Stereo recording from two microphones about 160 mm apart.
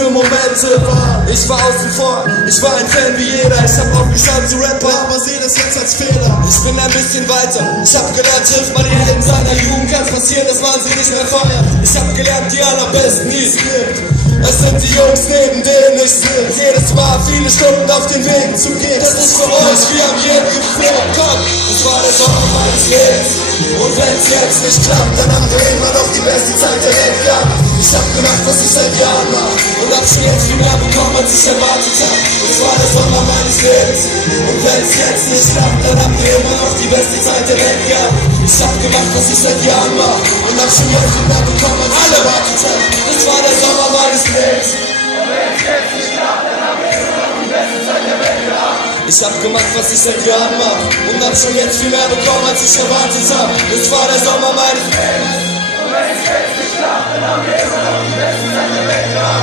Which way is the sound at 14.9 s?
35° left (ahead or behind).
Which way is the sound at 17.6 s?
30° left (ahead or behind).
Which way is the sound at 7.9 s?
45° left (ahead or behind).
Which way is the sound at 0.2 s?
35° left (ahead or behind).